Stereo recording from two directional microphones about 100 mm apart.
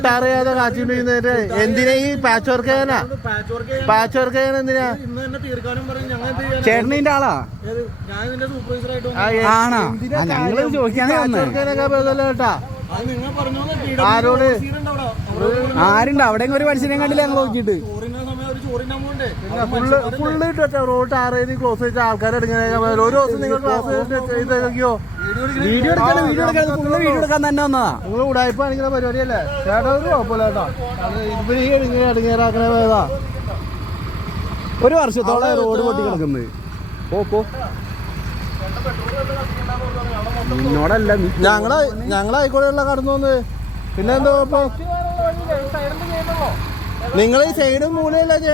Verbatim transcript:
അറിയാതെ കാച്ചിട്ടുണ്ടിരുന്നേറ്റ് എന്തിനാ ഈ പാച്ച് വർക്ക് ചെയ്യാനാ? പാച്ച് വർക്ക് ചെയ്യാൻ എന്തിനാ? ചേട്ടനിന്റെ ആളാ ആണോ? ഞങ്ങള് ചോദിക്കാനൊക്കെ ആരോട് ആരുണ്ട്? അവിടെ ഒരു മനുഷ്യനെ കണ്ടില്ല ഞങ്ങൾ നോക്കിയിട്ട്. ഫുള്ള് ഫുള്ള് ഇട്ട് റോഡ് ആറ് ക്ലോസ് വെച്ച ആൾക്കാരെ ഒരു ദിവസം നിങ്ങൾ ക്ലാസ് ചെയ്തോ? വീഡിയോ എടുക്കാൻ വീഡിയോ എടുക്കാൻ ഫുള്ള് വീഡിയോ എടുക്കാൻ തന്നെ വന്നതാ. നിങ്ങൾ ഉടായ്പ കാണിക്കുന്ന പരിപാടിയല്ലേ ചേട്ടാ? ഒരു കുഴപ്പമില്ല കേട്ടോ. ഇവര് ഇങ്ങനെ ഇടങ്ങേറാക്കണ പോയതാ. ഒരു വർഷത്തോളം റോഡ് പൊട്ടി കിടക്കുന്നത്. ഓപ്പോ നിന്നോടല്ല, ഞങ്ങളെ ഞങ്ങളായിക്കോടെയുള്ള കടന്നു വന്നത്. പിന്നെ എന്താ കുഴപ്പം? നിങ്ങൾ ഈ സൈഡും മൂലയല്ല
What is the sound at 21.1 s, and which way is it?
Speech, 50° left (ahead or behind).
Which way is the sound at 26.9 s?
25° left (ahead or behind).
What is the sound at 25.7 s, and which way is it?
Speech, 25° left (ahead or behind).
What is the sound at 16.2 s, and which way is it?
A man's voice, 20° left (ahead or behind).